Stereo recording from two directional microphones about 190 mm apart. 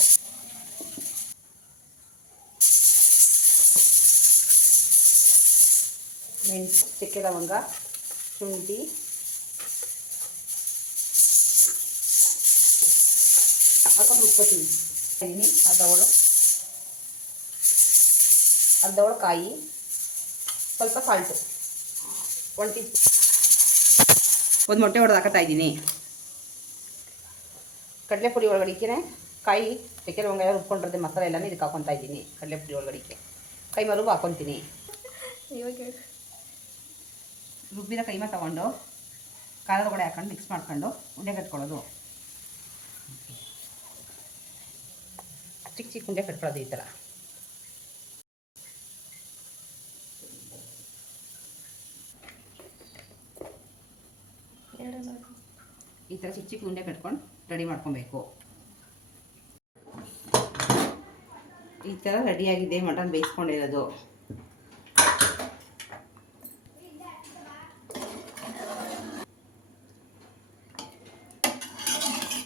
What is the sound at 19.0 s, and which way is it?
Speech, 20° right (ahead or behind).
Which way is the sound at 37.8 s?
5° left (ahead or behind).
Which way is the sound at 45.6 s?
5° right (ahead or behind).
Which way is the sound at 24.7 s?
60° right (ahead or behind).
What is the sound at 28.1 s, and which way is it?
Speech, 5° right (ahead or behind).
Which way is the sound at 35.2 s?
15° left (ahead or behind).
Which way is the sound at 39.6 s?
5° left (ahead or behind).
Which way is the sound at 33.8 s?
5° right (ahead or behind).